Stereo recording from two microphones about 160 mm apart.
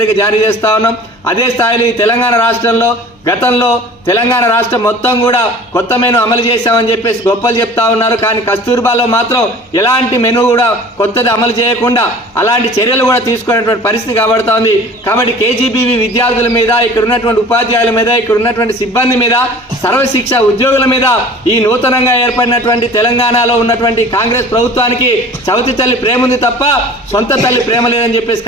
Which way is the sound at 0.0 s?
15° left (ahead or behind).